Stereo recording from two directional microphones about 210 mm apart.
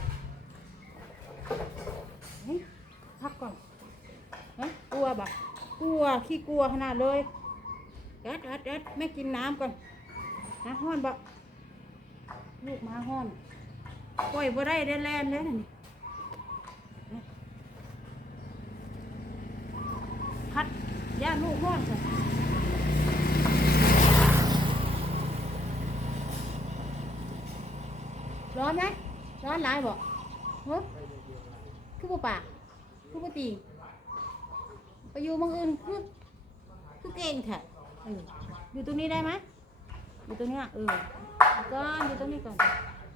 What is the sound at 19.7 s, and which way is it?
Vehicle, 45° left (ahead or behind).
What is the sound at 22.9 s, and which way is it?
Vehicle, 45° left (ahead or behind).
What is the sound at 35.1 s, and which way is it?
Speech, 5° left (ahead or behind).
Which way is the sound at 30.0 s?
30° right (ahead or behind).